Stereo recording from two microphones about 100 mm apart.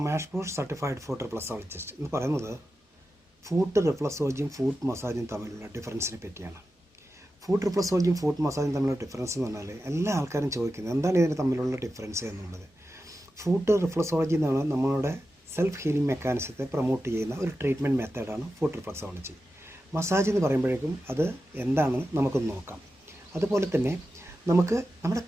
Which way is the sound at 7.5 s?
35° right (ahead or behind).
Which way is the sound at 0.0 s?
30° right (ahead or behind).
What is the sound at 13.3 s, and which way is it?
Speech, 30° right (ahead or behind).